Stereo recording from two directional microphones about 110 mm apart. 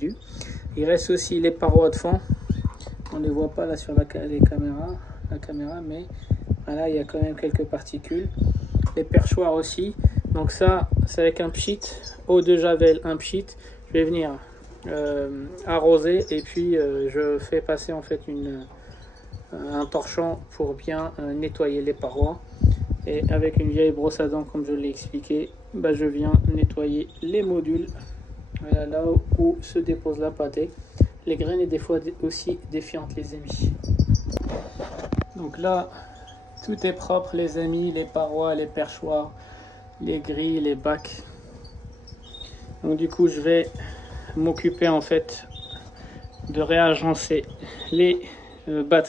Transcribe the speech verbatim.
Il reste aussi les parois de fond. On ne les voit pas là sur la, les caméras, la caméra, mais voilà, il y a quand même quelques particules. Les perchoirs aussi. Donc ça, c'est avec un pchit, eau de javel, un pchit. Je vais venir euh, arroser et puis euh, je fais passer en fait une, un torchon pour bien euh, nettoyer les parois. Et avec une vieille brosse à dents, comme je l'ai expliqué, bah, je viens nettoyer les modules. Voilà, là où, où se dépose la pâtée. Les graines et des fois aussi défiantes, les amis. Donc là, tout est propre, les amis, les parois, les perchoirs, les grilles, les bacs. Donc du coup, je vais m'occuper en fait de réagencer les euh, batteries.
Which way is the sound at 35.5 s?
25° left (ahead or behind).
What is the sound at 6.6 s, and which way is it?
Speech, 20° left (ahead or behind).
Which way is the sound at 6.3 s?
25° left (ahead or behind).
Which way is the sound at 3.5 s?
25° left (ahead or behind).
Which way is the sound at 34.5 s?
10° left (ahead or behind).